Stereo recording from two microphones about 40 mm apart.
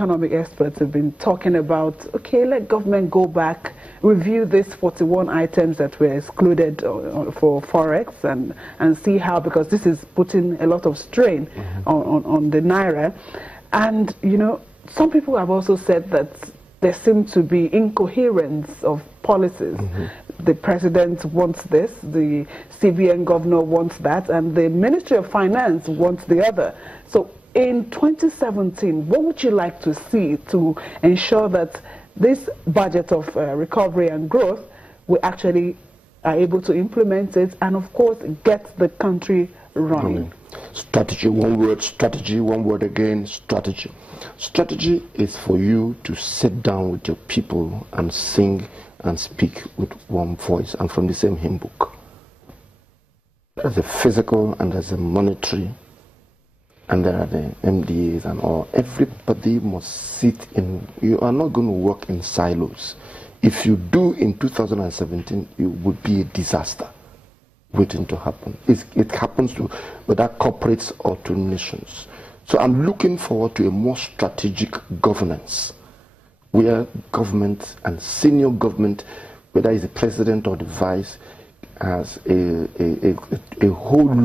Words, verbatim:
Economic experts have been talking about, okay, let government go back, review these forty-one items that were excluded for Forex and, and see how, because this is putting a lot of strain mm-hmm. on, on, on the Naira. And, you know, some people have also said that there seems to be incoherence of policies. Mm-hmm. The president wants this, the C B N governor wants that, and the Ministry of Finance wants the other. So in twenty seventeen, what would you like to see to ensure that this budget of uh, recovery and growth, we actually are able to implement it and, of course, get the country running? Strategy, one word, strategy, one word again, strategy. Strategy is for you to sit down with your people and sing and speak with one voice and from the same hymn book. There's a physical and there's a monetary, and there are the M D As and all. Everybody must sit in. You are not going to work in silos. If you do in two thousand seventeen, it would be a disaster waiting to happen. It's, it happens to whether corporates or to nations. So I'm looking forward to a more strategic governance, where government and senior government, whether it's the president or the vice, has a, a, a, a whole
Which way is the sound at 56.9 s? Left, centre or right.
Right.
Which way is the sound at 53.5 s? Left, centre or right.
Right.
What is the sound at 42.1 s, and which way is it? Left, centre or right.
Speech, right.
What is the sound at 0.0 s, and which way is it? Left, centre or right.
Speech, right.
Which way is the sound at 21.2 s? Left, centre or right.
Right.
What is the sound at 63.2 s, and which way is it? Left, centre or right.
Speech, right.